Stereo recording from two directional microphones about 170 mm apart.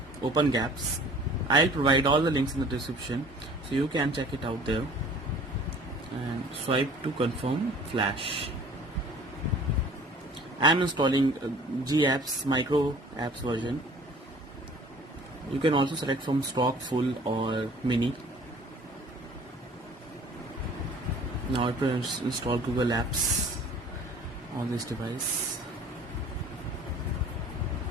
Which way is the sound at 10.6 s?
25° right (ahead or behind).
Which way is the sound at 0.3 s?
25° right (ahead or behind).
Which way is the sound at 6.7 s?
30° right (ahead or behind).